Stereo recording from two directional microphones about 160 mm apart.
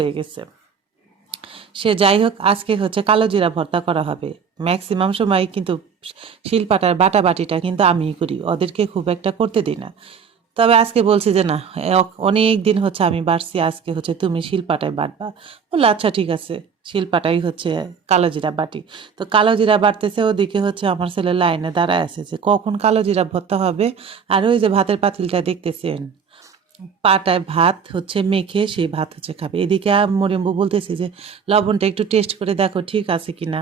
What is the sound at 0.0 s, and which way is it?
A woman's voice, 30° right (ahead or behind).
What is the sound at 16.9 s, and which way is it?
A woman's voice, 35° right (ahead or behind).